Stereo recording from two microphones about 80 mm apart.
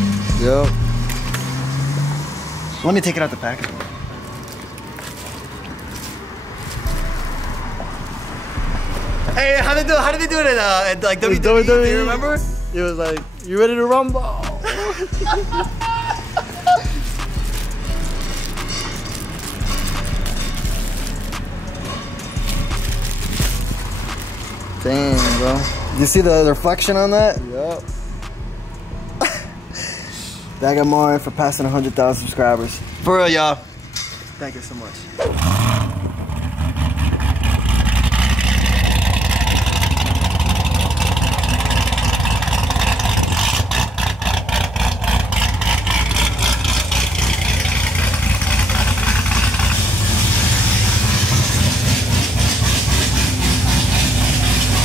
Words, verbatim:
Yep. Let me take it out the pack. Hey, how did they do? How did they do it at, uh, at like W W E? Do you remember? It was like, you ready to rumble? Damn, bro. You see the reflection on that? Yep. Daga Marin for passing one hundred thousand subscribers. For real, y'all. Thank you so much.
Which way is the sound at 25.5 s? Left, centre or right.
Left.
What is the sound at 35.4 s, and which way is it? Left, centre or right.
Roar, right.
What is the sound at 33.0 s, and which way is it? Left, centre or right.
Speech, centre.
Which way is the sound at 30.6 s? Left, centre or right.
Left.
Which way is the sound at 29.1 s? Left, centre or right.
Left.